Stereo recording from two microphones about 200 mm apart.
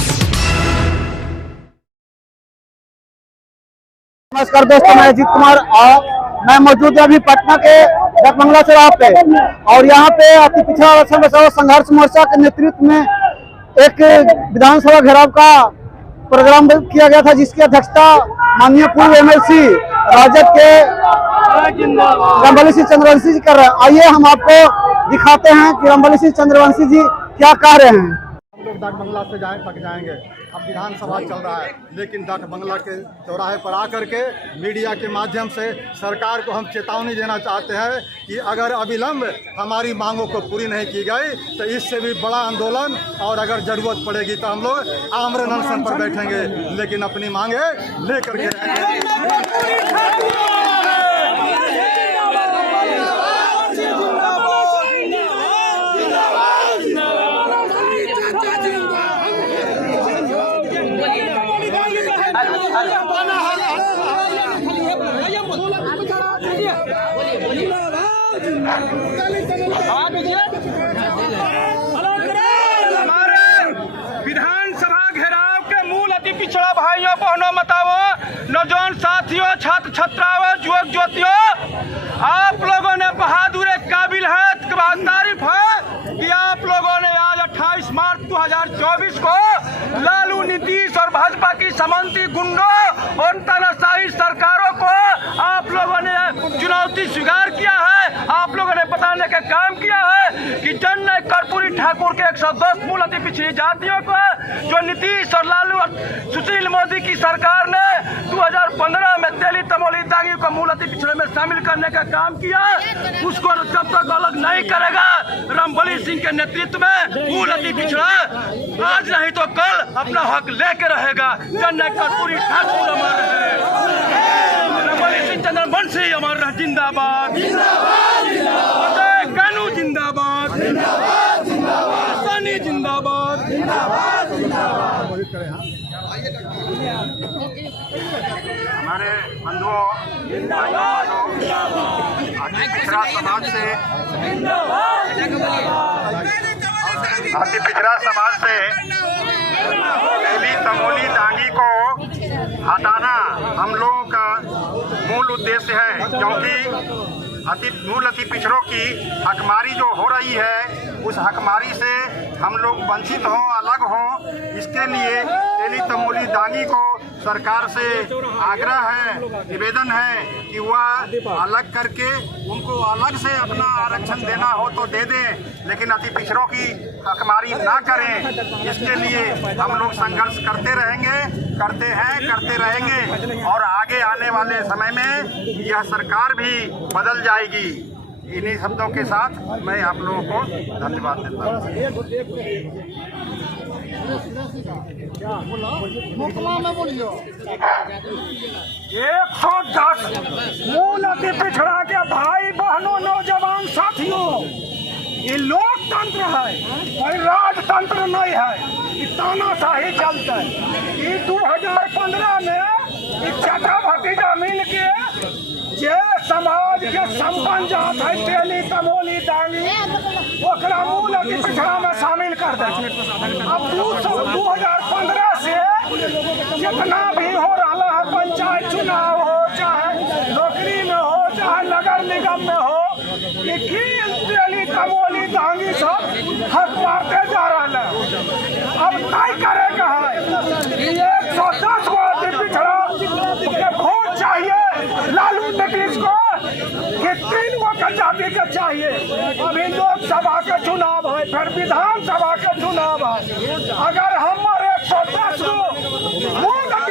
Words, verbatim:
नमस्कार दोस्तों, मैं अजीत कुमार और मैं मौजूद हूँ अभी पटना के डकमंगला चौराहा पे और यहाँ पे अति पिछड़ा आरक्षण बचाओ संघर्ष मोर्चा के नेतृत्व में एक विधानसभा घेराव का प्रोग्राम किया गया था, जिसकी अध्यक्षता माननीय पूर्व एमएलसी राजद के रंभली सिंह चंद्रवंशी जी कर रहे हैं। आइए हम आपको दिखाते हैं कि रंभली सिंह चंद्रवंशी जी क्या कह रहे हैं। हम लोग डाक बंगला से जाए तक जाएंगे। अब विधानसभा चल रहा है, लेकिन डाक बंगला के चौराहे पर आकर के मीडिया के माध्यम से सरकार को हम चेतावनी देना चाहते हैं कि अगर अविलंब हमारी मांगों को पूरी नहीं की गई तो इससे भी बड़ा आंदोलन और अगर ज़रूरत पड़ेगी तो हम लोग आमरण अनशन पर बैठेंगे, लेकिन अपनी मांगे लेकर के रहेंगे। विधानसभा घेराव के मूल अति पिछड़ा भाइयों बहनों बताओ, नौजवान साथियों, छात्र छात्राओं, युवक ज्योतियों, आप लोगों ने बहादुर काबिल है, तारीफ है कि आप लोगों ने आज अट्ठाईस मार्च दो हज़ार चौबीस को लालू, नीतीश और भाजपा की सामंती गुंडों और तानाशाही सरकारों को आप लोगों ने चुनौती स्वीकार किया है। आप लोगों ने बताने का काम किया है कि जननायक कर्पूरी ठाकुर के एक सौ दस मूल अति पिछड़ी जातियों को जो नीतीश और लालू और सुशील मोदी की सरकार ने दो हज़ार पंद्रह में तेली तमोली दागी को मूल अति पिछड़े में शामिल करने का काम किया, उसको जब तक अलग नहीं करेगा रंभली सिंह के नेतृत्व में मूल अति पिछड़ा आज नहीं तो कल अपना हक लेके रहेगा। जननायक कर्पूरी ठाकुर अमर है, रंभली सिंह चंद्रवंशी अमर है, जिंदाबाद कानू जिंदाबाद, जिंदाबाद हमारे बंधुओं पिछड़ा समाज से अति पिछड़ा समाज से तेली तमोली दागी को हटाना हम लोगों का मूल उद्देश्य है, क्योंकि अति मूल अति पिछड़ों की हकमारी जो हो रही है उस हकमारी से हम लोग वंचित हों, अलग हों, इसके लिए तेली तमोली दागी को सरकार से आग्रह है, निवेदन है कि वह अलग करके उनको अलग से अपना आरक्षण देना हो तो दे दें, लेकिन अति पिछड़ों की हकमारी ना करें। इसके लिए हम लोग संघर्ष करते रहेंगे, करते हैं, करते रहेंगे और आगे आने वाले समय में यह सरकार भी बदल जाएगी। इन्हीं शब्दों के साथ मैं आप लोगों को धन्यवाद देता हूँ। एक सौ दस मूल अति पिछड़ा के भाई बहनों, नौजवान साथियों, ये लोकतंत्र है, कोई राजतंत्र नहीं है, तानाशाही चलता है। ये दो हजार पंद्रह में चटा भतीजा मिल के जे समाज के संपन्न जात है तेली तमोली दागी ओकरा मूल अति पिछड़ा में शामिल कर दे। अब दो हजार पंद्रह से जितना भी हो रहा है, पंचायत चुनाव हो, चाहे नौकरी में हो, चाहे नगर निगम में हो, ये तेली तमोली दागी सब हक मारते जा रहा है। अब तय करेगा है एक सौ दस गो अति पिछड़ा के वोट चाहिए लालू नीतीश को कि तीन गो का जाति के चाहिए। अभी लोकसभा के चुनाव है, फिर विधानसभा के चुनाव है, अगर हमारे एक सौ दस गो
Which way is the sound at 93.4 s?
10° left (ahead or behind).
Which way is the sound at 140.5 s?
20° right (ahead or behind).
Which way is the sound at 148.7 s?
50° right (ahead or behind).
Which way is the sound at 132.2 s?
5° left (ahead or behind).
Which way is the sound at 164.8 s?
5° right (ahead or behind).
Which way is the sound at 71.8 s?
40° right (ahead or behind).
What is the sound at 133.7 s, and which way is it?
Battle cry, 10° left (ahead or behind).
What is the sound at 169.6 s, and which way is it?
A man's voice, 25° right (ahead or behind).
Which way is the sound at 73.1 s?
45° left (ahead or behind).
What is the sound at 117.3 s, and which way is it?
Chatter, centre (ahead or behind).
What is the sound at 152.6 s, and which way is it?
Speech, 5° right (ahead or behind).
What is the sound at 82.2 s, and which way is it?
A man's voice, 5° left (ahead or behind).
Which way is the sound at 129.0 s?
Centre (ahead or behind).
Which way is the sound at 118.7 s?
Centre (ahead or behind).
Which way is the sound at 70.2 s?
25° left (ahead or behind).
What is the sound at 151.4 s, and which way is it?
Vehicle, 5° right (ahead or behind).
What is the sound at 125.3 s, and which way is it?
A man's voice, centre (ahead or behind).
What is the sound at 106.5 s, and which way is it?
A man's voice, 5° left (ahead or behind).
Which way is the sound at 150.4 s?
Centre (ahead or behind).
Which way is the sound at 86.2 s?
15° left (ahead or behind).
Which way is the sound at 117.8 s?
Centre (ahead or behind).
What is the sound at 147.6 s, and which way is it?
Speech, 5° right (ahead or behind).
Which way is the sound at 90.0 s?
15° left (ahead or behind).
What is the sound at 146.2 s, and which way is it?
Chatter, 55° right (ahead or behind).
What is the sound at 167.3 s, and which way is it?
Speech, 10° right (ahead or behind).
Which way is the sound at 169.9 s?
10° right (ahead or behind).